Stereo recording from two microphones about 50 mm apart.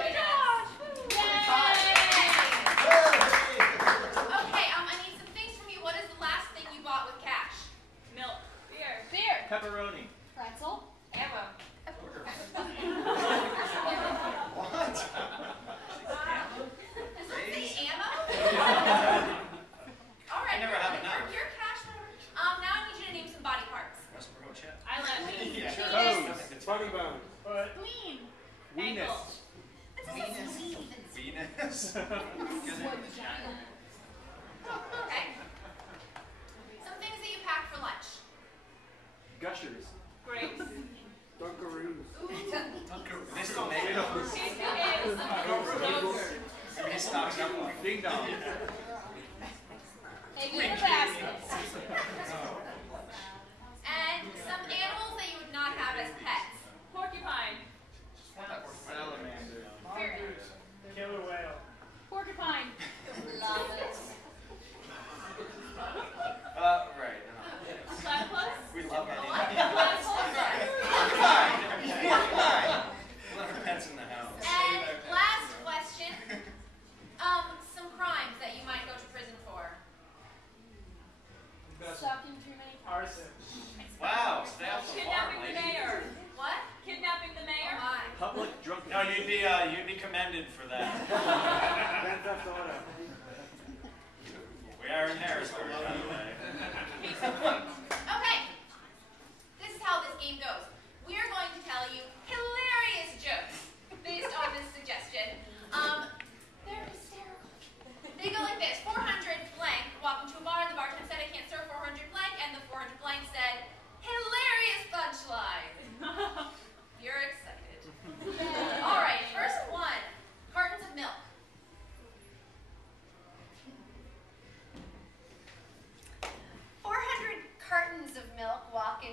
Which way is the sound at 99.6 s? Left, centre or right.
Centre.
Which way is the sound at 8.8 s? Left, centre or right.
Right.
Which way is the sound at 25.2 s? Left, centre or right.
Centre.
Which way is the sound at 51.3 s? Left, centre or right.
Centre.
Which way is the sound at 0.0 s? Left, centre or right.
Centre.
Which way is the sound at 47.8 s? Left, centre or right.
Centre.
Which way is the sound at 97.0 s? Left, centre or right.
Centre.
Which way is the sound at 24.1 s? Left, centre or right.
Centre.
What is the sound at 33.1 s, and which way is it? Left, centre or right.
A man's voice, centre.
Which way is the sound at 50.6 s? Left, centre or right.
Centre.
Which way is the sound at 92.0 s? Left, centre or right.
Left.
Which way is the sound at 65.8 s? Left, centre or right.
Right.